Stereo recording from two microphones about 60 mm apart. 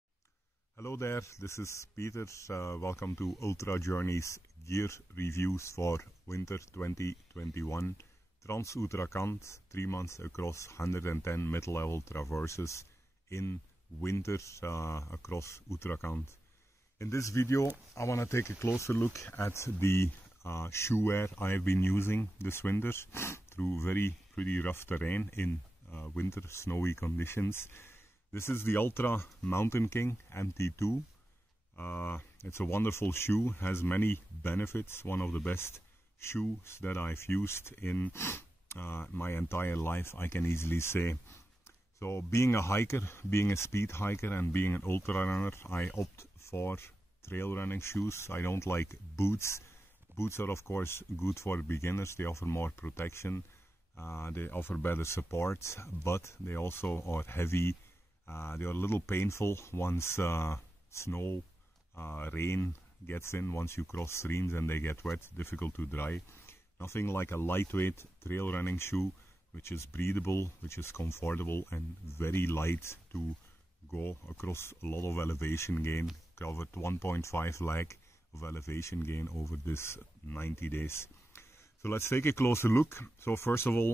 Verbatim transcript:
Hello there, this is Peter. Uh, welcome to Ultra Journeys gear reviews for winter twenty twenty-one. Trans-Uttarakhand, three months across one hundred ten mid-level traverses in winter uh, across Uttarakhand. In this video I want to take a closer look at the uh, shoe wear I have been using this winter through very pretty rough terrain in uh, winter snowy conditions. This is the Ultra Mountain King M T two. Uh, it's a wonderful shoe, has many benefits, one of the best shoes that I've used in uh, my entire life, I can easily say. So being a hiker, being a speed hiker and being an ultra runner, I opt for trail running shoes. I don't like boots. Boots are of course good for beginners, they offer more protection, uh, they offer better support, but they also are heavy. Uh, they are a little painful once uh, snow, uh, rain gets in, once you cross streams and they get wet, difficult to dry. Nothing like a lightweight trail running shoe, which is breathable, which is comfortable and very light to go across a lot of elevation gain. Covered one point five lakh of elevation gain over this ninety days. So let's take a closer look. So first of all,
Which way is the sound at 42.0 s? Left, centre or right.
Left.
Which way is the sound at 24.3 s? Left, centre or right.
Left.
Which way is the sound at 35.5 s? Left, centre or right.
Left.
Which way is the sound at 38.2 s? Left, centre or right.
Left.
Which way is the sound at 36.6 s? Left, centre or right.
Left.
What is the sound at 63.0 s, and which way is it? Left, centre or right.
Speech, left.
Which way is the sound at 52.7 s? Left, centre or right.
Left.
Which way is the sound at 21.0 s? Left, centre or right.
Left.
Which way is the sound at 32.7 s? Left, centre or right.
Left.